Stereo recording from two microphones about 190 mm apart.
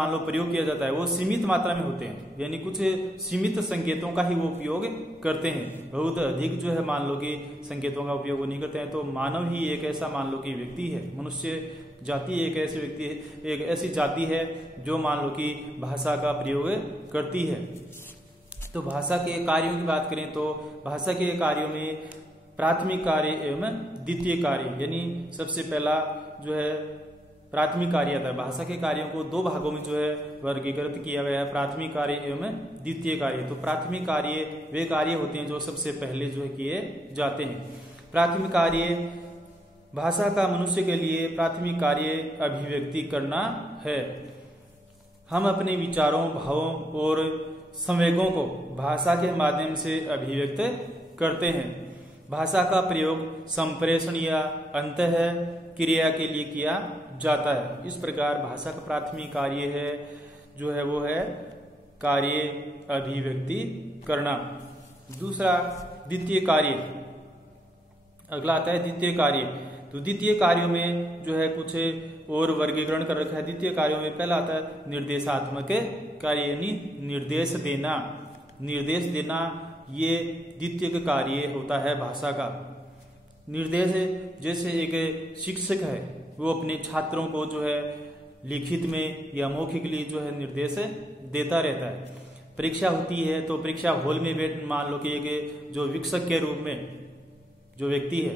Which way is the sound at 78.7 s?
5° right (ahead or behind).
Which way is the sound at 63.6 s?
10° right (ahead or behind).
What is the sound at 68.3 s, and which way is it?
A man's voice, 10° right (ahead or behind).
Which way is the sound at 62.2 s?
65° left (ahead or behind).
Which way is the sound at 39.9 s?
5° right (ahead or behind).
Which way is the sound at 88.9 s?
5° right (ahead or behind).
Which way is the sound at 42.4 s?
5° right (ahead or behind).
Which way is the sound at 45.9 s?
10° right (ahead or behind).